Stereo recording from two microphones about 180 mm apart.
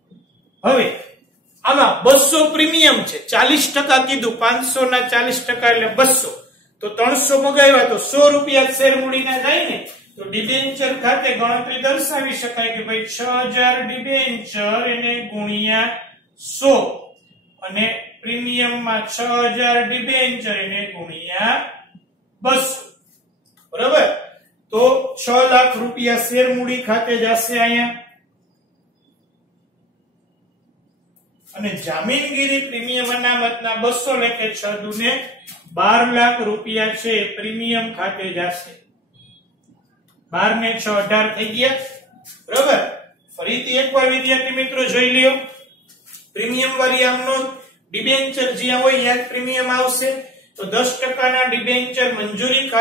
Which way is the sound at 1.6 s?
10° right (ahead or behind).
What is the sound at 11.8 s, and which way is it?
A man's voice, 20° right (ahead or behind).